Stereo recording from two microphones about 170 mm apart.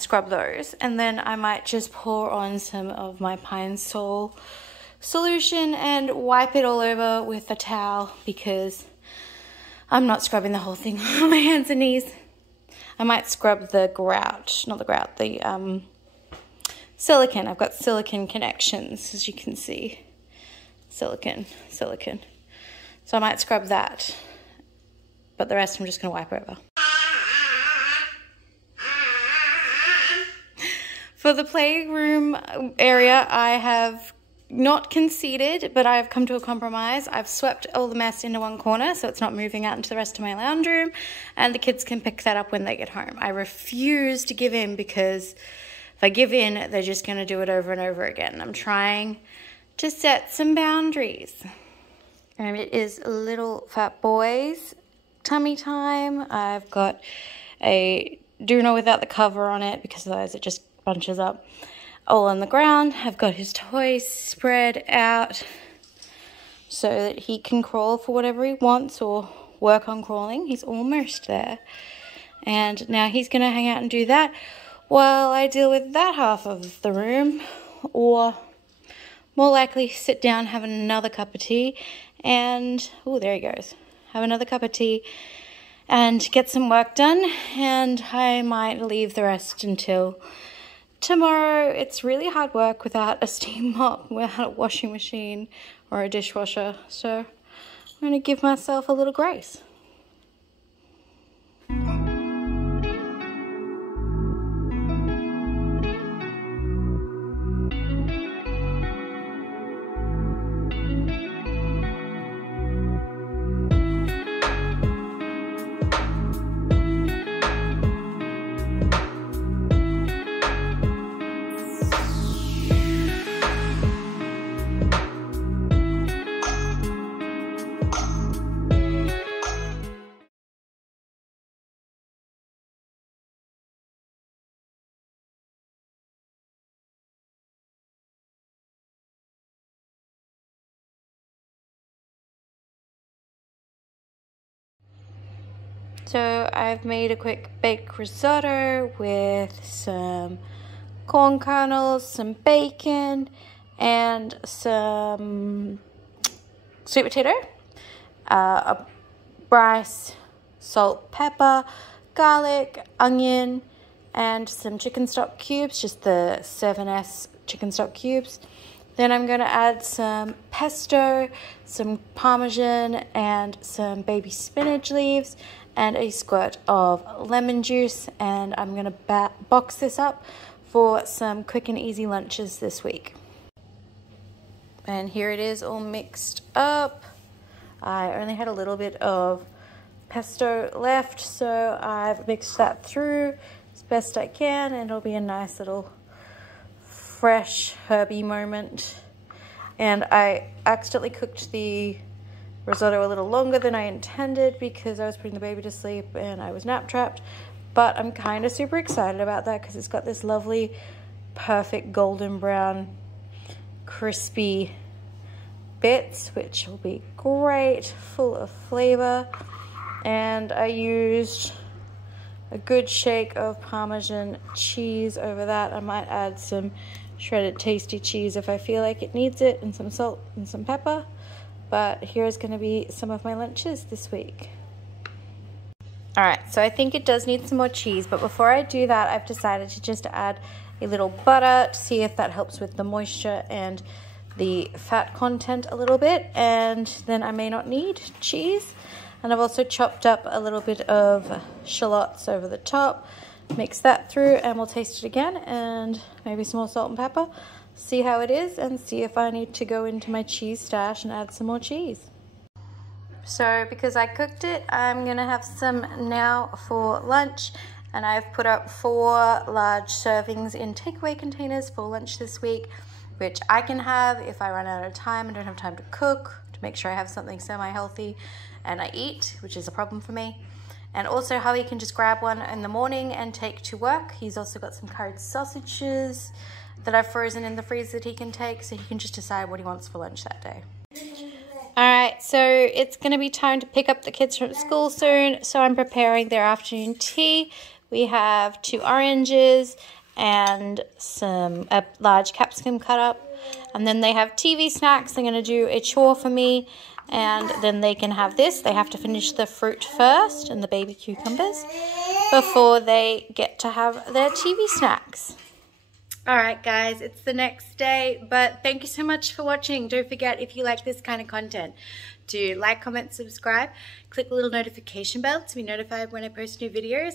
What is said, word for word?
scrub those, and then I might just pour on some of my Pine Sol solution and wipe it all over with a towel, because I'm not scrubbing the whole thing on my hands and knees. I might scrub the grout, not the grout, the um, silicone. I've got silicone connections, as you can see. Silicone, silicone. So I might scrub that, but the rest I'm just gonna wipe over. For the playroom area, I have not conceded, but I've come to a compromise. I've swept all the mess into one corner so it's not moving out into the rest of my lounge room, and the kids can pick that up when they get home. I refuse to give in, because if I give in, they're just gonna do it over and over again. I'm trying to set some boundaries. And it is little fat boys tummy time. I've got a doona without the cover on it, because otherwise it just bunches up all on the ground. I've got his toys spread out so that he can crawl for whatever he wants, or work on crawling. He's almost there. And now he's going to hang out and do that while I deal with that half of the room, or more likely sit down, have another cup of tea, and, oh, there he goes. Have another cup of tea and get some work done, and I might leave the rest until tomorrow. It's really hard work without a steam mop, without a washing machine or a dishwasher, so I'm going to give myself a little grace. So I've made a quick baked risotto with some corn kernels, some bacon, and some sweet potato, uh, a rice, salt, pepper, garlic, onion, and some chicken stock cubes, just the seven S chicken stock cubes. Then I'm going to add some pesto, some parmesan, and some baby spinach leaves, and a squirt of lemon juice, and I'm going to box this up for some quick and easy lunches this week. And here it is all mixed up. I only had a little bit of pesto left, so I've mixed that through as best I can, and it'll be a nice little fresh herby moment. And I accidentally cooked the risotto a little longer than I intended because I was putting the baby to sleep and I was nap trapped, but I'm kind of super excited about that because it's got this lovely, perfect golden brown, crispy bits, which will be great, full of flavor. And I used a good shake of Parmesan cheese over that. I might add some shredded tasty cheese if I feel like it needs it, and some salt and some pepper. But here's going to be some of my lunches this week. All right, so I think it does need some more cheese, but before I do that, I've decided to just add a little butter to see if that helps with the moisture and the fat content a little bit, and then I may not need cheese. And I've also chopped up a little bit of shallots over the top, mix that through, and we'll taste it again, and maybe some more salt and pepper, see how it is, and see if I need to go into my cheese stash and add some more cheese. So because I cooked it, I'm gonna have some now for lunch, and I've put up four large servings in takeaway containers for lunch this week, which I can have if I run out of time and don't have time to cook, to make sure I have something semi-healthy and I eat, which is a problem for me. And also Harvey can just grab one in the morning and take to work. He's also got some curried sausages that I've frozen in the freezer that he can take, so he can just decide what he wants for lunch that day. All right, so it's gonna be time to pick up the kids from school soon, so I'm preparing their afternoon tea. We have two oranges and some a large capsicum cut up, and then they have T V snacks. They're gonna do a chore for me, and then they can have this. They have to finish the fruit first and the baby cucumbers before they get to have their T V snacks. All right, guys, it's the next day, but thank you so much for watching. Don't forget, if you like this kind of content, to like, comment, subscribe, click the little notification bell to be notified when I post new videos.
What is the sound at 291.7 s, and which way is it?
Speech, centre (ahead or behind).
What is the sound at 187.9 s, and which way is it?
Speech, 10° right (ahead or behind).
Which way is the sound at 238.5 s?
10° right (ahead or behind).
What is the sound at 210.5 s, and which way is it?
Speech, 5° right (ahead or behind).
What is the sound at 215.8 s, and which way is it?
Speech, 10° right (ahead or behind).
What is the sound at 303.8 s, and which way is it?
A woman's voice, centre (ahead or behind).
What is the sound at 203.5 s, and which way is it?
Speech, 10° right (ahead or behind).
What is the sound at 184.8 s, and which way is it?
A woman's voice, 5° left (ahead or behind).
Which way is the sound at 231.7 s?
10° right (ahead or behind).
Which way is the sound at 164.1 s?
10° left (ahead or behind).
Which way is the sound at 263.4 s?
25° left (ahead or behind).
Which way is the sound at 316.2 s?
5° left (ahead or behind).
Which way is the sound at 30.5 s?
15° left (ahead or behind).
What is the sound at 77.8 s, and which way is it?
Speech, 20° left (ahead or behind).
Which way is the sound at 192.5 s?
10° left (ahead or behind).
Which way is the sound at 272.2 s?
25° left (ahead or behind).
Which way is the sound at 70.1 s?
Centre (ahead or behind).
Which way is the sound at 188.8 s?
10° right (ahead or behind).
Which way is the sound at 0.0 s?
5° left (ahead or behind).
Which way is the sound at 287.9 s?
25° left (ahead or behind).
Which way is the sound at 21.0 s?
10° left (ahead or behind).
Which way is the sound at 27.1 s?
35° left (ahead or behind).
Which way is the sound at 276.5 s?
20° left (ahead or behind).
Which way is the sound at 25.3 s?
15° left (ahead or behind).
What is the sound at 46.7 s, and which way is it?
Speech, 15° left (ahead or behind).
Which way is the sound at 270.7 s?
25° left (ahead or behind).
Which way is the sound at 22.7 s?
15° left (ahead or behind).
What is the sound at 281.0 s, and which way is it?
A woman's voice, centre (ahead or behind).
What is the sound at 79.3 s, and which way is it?
Speech, 5° left (ahead or behind).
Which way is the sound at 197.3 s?
10° right (ahead or behind).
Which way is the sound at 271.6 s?
Centre (ahead or behind).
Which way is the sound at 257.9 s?
5° right (ahead or behind).